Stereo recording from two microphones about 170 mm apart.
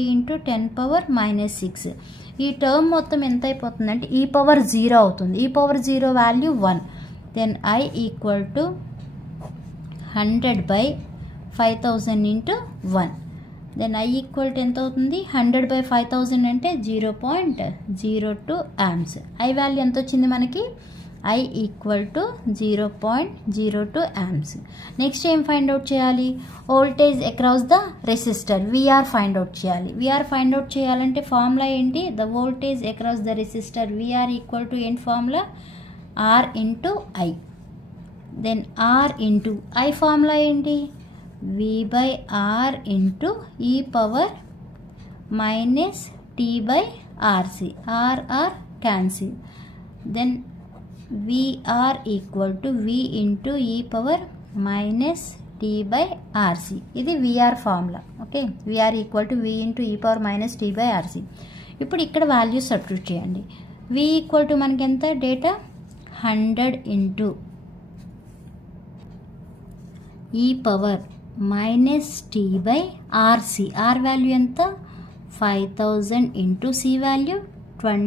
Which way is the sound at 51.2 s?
30° left (ahead or behind).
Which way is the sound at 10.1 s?
25° left (ahead or behind).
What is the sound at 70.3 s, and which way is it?
A woman's voice, 30° left (ahead or behind).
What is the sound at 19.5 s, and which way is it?
A woman's voice, 25° left (ahead or behind).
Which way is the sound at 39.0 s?
30° left (ahead or behind).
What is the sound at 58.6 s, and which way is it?
A woman's voice, 20° left (ahead or behind).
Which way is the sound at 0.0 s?
30° left (ahead or behind).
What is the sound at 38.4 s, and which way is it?
A woman's voice, 35° left (ahead or behind).